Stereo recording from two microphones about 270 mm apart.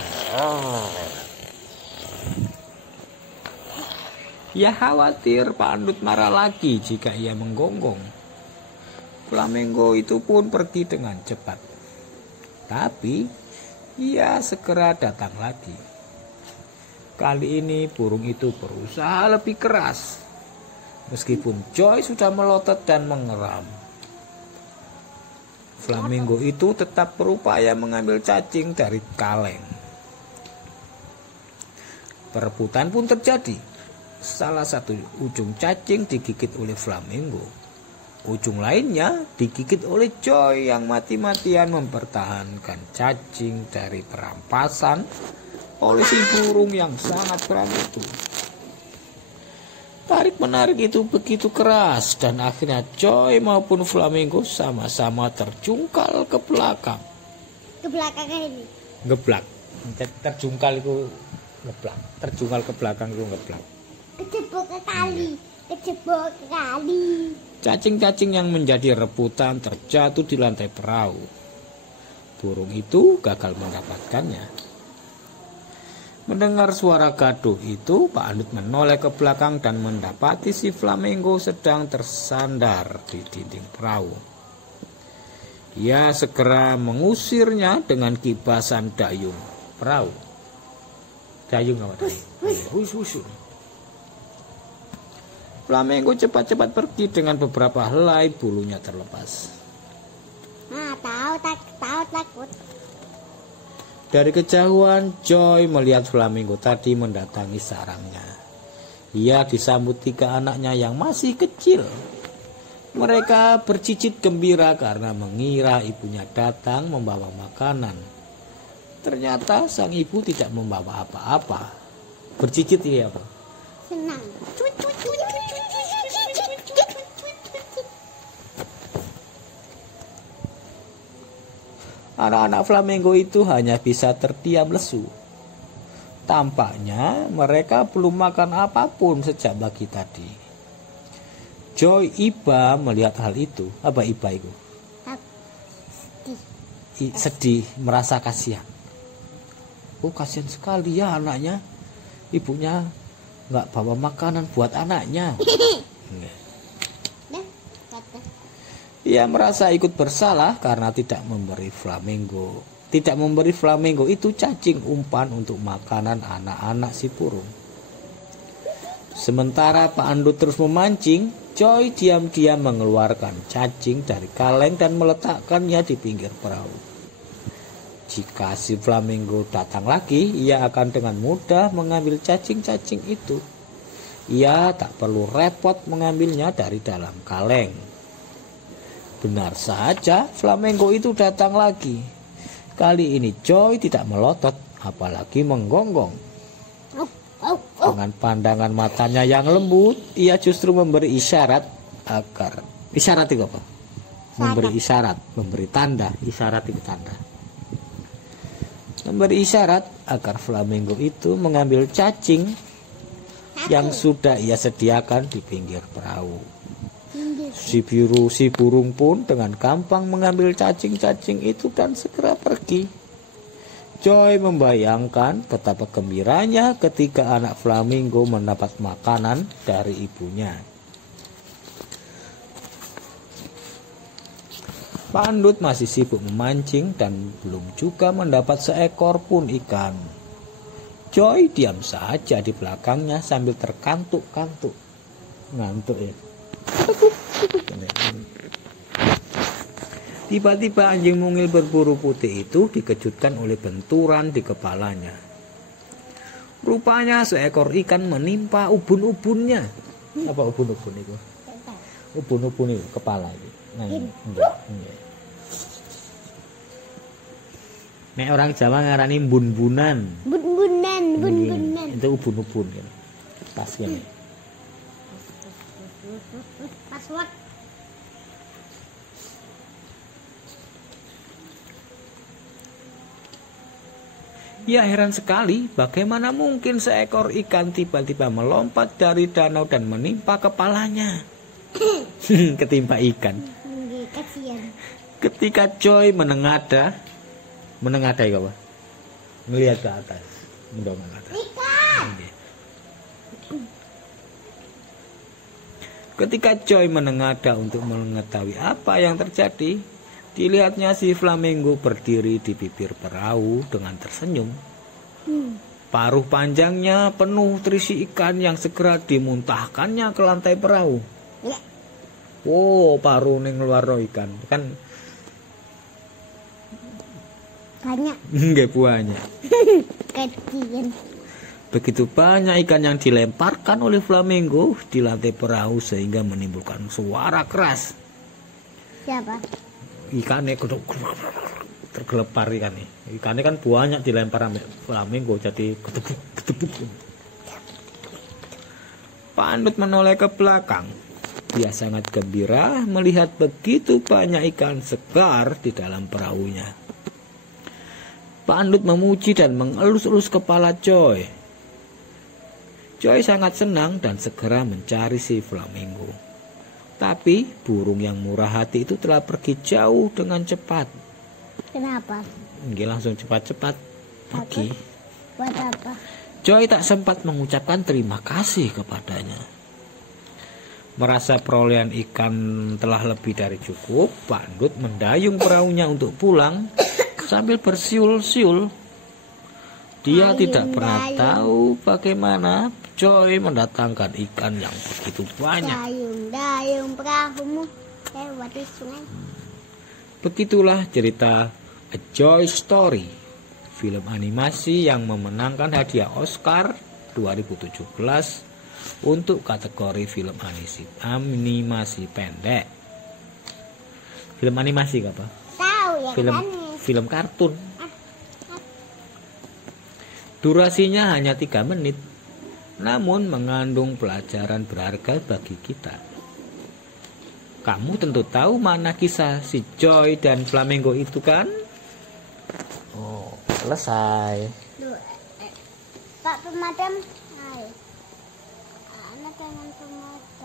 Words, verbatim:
Ia khawatir Pak Andut marah lagi jika ia menggonggong. Flamingo itu pun pergi dengan cepat. Tapi ia segera datang lagi. Kali ini burung itu berusaha lebih keras. Meskipun Joy sudah melotot dan mengeram. Flamingo itu tetap berupaya mengambil cacing dari kaleng. Perebutan pun terjadi. Salah satu ujung cacing digigit oleh Flamingo. Ujung lainnya digigit oleh Joy yang mati-matian mempertahankan cacing dari perampasan oleh si burung yang sangat berani itu. Tarik-menarik itu begitu keras dan akhirnya Joy maupun Flamingo sama-sama terjungkal ke belakang. Ke belakang ini? Ngeblak. Terjungkal itu ngeblak. Terjungkal ke belakang itu ngeblak. Kejebak ke kali. Kejebak ke kali. Cacing-cacing yang menjadi rebutan terjatuh di lantai perahu. Burung itu gagal mendapatkannya. Mendengar suara gaduh itu, Pak Andut menoleh ke belakang dan mendapati si Flamingo sedang tersandar di dinding perahu. Ia segera mengusirnya dengan kibasan dayung perahu. Dayung apa tadi? Hush, hush, hush. Flamingo cepat-cepat pergi dengan beberapa helai bulunya terlepas. Nah, tahu tak tahu takut. Dari kejauhan, Joy melihat Flamingo tadi mendatangi sarangnya. Ia disambut tiga anaknya yang masih kecil. Mereka bercicit gembira karena mengira ibunya datang membawa makanan. Ternyata sang ibu tidak membawa apa-apa. Bercicit ya apa? Senang. Anak-anak Flamingo itu hanya bisa terdiam lesu. Tampaknya mereka belum makan apapun sejak pagi tadi. Joy iba melihat hal itu. Apa iba itu? Sedih. I, sedih, merasa kasihan. Oh, kasihan sekali ya anaknya. Ibunya nggak bawa makanan buat anaknya. Ia merasa ikut bersalah karena tidak memberi Flamingo, tidak memberi Flamingo itu cacing umpan untuk makanan anak-anak si burung. Sementara Pak Andut terus memancing, Joy diam-diam mengeluarkan cacing dari kaleng dan meletakkannya di pinggir perahu. Jika si Flamingo datang lagi, ia akan dengan mudah mengambil cacing-cacing itu. Ia tak perlu repot mengambilnya dari dalam kaleng. Benar saja, Flamingo itu datang lagi. Kali ini Joy tidak melotot, apalagi menggonggong. Dengan pandangan matanya yang lembut, ia justru memberi isyarat agar isyarat itu apa? Memberi isyarat, memberi tanda, isyarat itu tanda. Memberi isyarat agar Flamingo itu mengambil cacing yang sudah ia sediakan di pinggir perahu. Si biru si burung pun dengan gampang mengambil cacing-cacing itu dan segera pergi. Joy membayangkan betapa gembiranya ketika anak Flamingo mendapat makanan dari ibunya. Pandut masih sibuk memancing dan belum juga mendapat seekor pun ikan. Joy diam saja di belakangnya sambil terkantuk-kantuk. Ngantuk ya. Tiba-tiba anjing mungil berburu putih itu dikejutkan oleh benturan di kepalanya. Rupanya seekor ikan menimpa ubun-ubunnya. Apa ubun-ubun itu? Ubun-ubun itu kepala itu. Nah, enggak, enggak. Nek orang Jawa ngarani bun-bunan. Bun-bunan, bun-bunan. Itu ubun-ubun kan. Tasnya. Password. Ya heran sekali, bagaimana mungkin seekor ikan tiba-tiba melompat dari danau dan menimpa kepalanya. Ketimpa ikan. Ketika Joy menengada, menengada ya apa? Melihat ke atas, mendongak ke atas. Ketika Joy menengada untuk mengetahui apa yang terjadi, dilihatnya si flamingo berdiri di bibir perahu dengan tersenyum. Paruh panjangnya penuh terisi ikan yang segera dimuntahkannya ke lantai perahu. Wow, paruh ning luar ikan kan banyak. Enggak banyak. Kecil. Begitu banyak ikan yang dilemparkan oleh flamingo di lantai perahu sehingga menimbulkan suara keras. Siapa? Ikannya tergelepar ikannya. Ikannya kan banyak dilempar sampai flamingo jadi ketepuk ketepuk. Pandut menoleh ke belakang. Dia sangat gembira melihat begitu banyak ikan segar di dalam perahunya. Pandut memuji dan mengelus-elus kepala Joy. Joy sangat senang dan segera mencari si flamingo. Tapi burung yang murah hati itu telah pergi jauh dengan cepat. Kenapa? Nggak langsung cepat-cepat pergi. Buat apa? Joy tak sempat mengucapkan terima kasih kepadanya. Merasa perolehan ikan telah lebih dari cukup, Pandut mendayung perahunya untuk pulang sambil bersiul-siul. Dia dayung, tidak pernah dayung. tahu bagaimana Joy mendatangkan ikan yang begitu banyak. Dayung, dayung perahumu lewati sungai. Begitulah cerita A Joy Story, film animasi yang memenangkan hadiah Oscar dua ribu tujuh belas untuk kategori film animasi, animasi pendek. Film animasi apa? Tahu ya. Film manis. Film kartun. Durasinya hanya tiga menit, namun mengandung pelajaran berharga bagi kita. Kamu tentu tahu mana kisah si Joy dan flamingo itu kan? Oh, selesai. Pak pemadam.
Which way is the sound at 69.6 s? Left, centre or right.
Left.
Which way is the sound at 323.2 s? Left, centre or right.
Left.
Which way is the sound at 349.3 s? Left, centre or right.
Left.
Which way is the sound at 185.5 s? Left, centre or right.
Left.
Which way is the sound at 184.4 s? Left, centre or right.
Left.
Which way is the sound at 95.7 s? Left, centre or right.
Left.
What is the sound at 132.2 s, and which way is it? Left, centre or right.
A man's voice, left.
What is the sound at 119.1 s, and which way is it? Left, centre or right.
A man's voice, left.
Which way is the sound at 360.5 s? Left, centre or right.
Left.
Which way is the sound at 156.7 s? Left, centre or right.
Right.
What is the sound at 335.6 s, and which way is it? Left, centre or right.
A man's voice, left.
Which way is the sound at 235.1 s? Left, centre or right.
Left.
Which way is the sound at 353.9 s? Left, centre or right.
Left.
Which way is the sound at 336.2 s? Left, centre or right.
Left.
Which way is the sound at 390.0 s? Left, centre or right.
Left.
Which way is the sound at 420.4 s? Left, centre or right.
Left.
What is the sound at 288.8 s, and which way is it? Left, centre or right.
Speech, left.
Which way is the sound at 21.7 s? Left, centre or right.
Left.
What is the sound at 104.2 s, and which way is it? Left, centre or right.
Speech, left.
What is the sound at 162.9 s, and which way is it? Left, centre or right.
Speech, left.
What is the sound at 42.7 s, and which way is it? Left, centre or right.
Speech, left.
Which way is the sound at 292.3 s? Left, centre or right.
Left.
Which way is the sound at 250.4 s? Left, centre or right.
Left.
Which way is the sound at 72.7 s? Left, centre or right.
Left.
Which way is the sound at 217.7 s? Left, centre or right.
Left.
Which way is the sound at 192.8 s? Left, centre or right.
Left.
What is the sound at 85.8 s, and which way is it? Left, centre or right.
A man's voice, left.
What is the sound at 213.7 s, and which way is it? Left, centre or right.
Speech, left.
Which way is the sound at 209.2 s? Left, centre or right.
Left.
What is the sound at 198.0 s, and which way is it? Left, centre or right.
Speech, left.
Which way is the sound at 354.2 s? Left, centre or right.
Left.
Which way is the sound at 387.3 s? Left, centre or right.
Left.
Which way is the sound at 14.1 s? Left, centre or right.
Left.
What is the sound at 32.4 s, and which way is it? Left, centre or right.
Speech, left.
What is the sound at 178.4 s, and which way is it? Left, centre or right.
Speech, left.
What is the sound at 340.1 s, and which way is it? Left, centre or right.
Speech, left.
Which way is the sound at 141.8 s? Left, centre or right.
Left.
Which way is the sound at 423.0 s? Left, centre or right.
Left.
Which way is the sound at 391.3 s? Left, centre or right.
Left.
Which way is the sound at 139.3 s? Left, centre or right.
Left.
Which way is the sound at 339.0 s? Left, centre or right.
Centre.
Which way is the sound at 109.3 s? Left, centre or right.
Left.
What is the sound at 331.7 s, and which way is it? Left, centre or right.
Speech, left.